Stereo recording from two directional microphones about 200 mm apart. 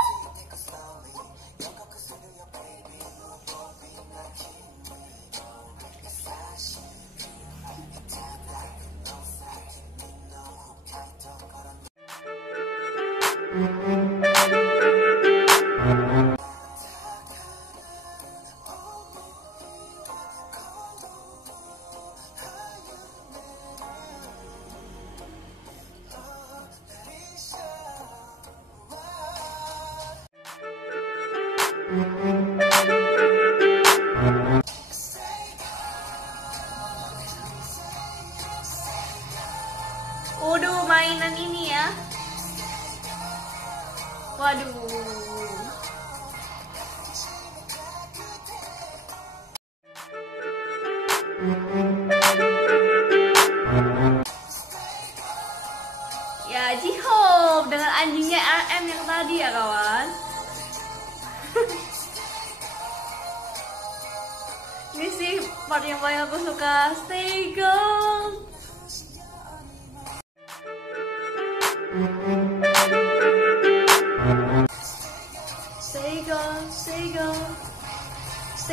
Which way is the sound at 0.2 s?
15° right (ahead or behind).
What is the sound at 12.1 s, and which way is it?
Music, centre (ahead or behind).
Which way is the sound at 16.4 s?
15° right (ahead or behind).